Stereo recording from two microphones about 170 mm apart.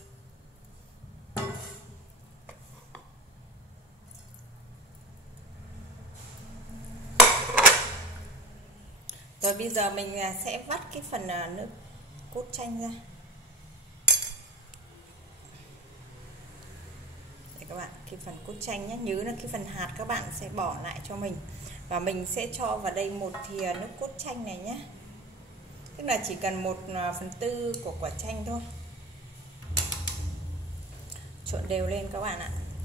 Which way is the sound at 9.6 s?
40° right (ahead or behind).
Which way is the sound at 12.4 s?
35° right (ahead or behind).